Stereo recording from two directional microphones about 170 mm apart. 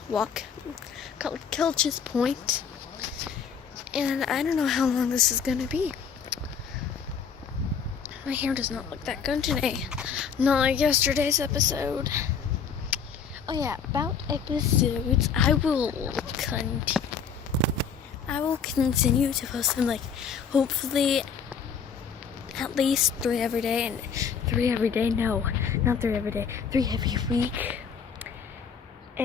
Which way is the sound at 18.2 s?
5° left (ahead or behind).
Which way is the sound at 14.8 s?
Centre (ahead or behind).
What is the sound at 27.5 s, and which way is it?
Speech, 10° right (ahead or behind).